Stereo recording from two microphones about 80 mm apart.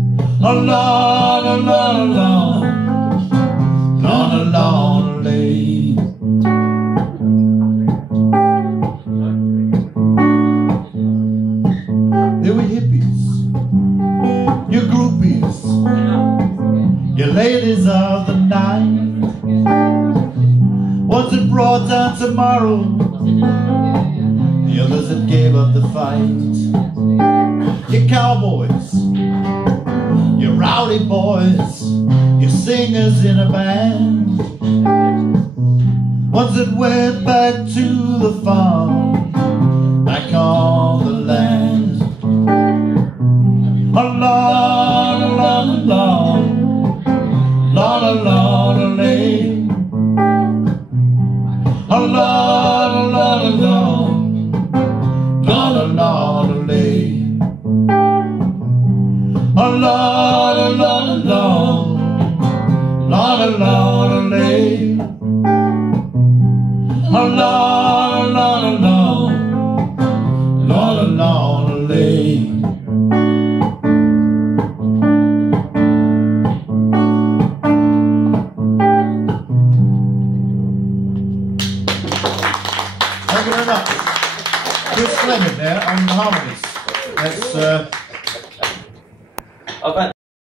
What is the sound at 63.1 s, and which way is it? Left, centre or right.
Music, centre.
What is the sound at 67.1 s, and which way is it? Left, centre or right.
Music, centre.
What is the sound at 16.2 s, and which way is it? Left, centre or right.
Music, centre.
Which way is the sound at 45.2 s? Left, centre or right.
Centre.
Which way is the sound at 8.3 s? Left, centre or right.
Left.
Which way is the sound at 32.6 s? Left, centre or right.
Centre.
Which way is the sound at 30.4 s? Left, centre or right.
Centre.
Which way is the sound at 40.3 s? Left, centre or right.
Centre.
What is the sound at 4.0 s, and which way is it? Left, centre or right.
Music, centre.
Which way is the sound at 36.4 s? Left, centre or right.
Centre.